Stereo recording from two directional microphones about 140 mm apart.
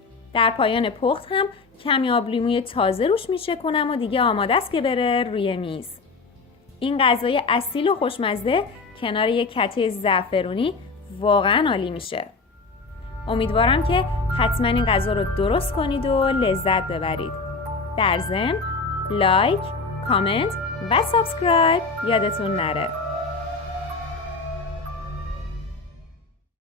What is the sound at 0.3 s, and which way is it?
A woman's voice, 40° left (ahead or behind).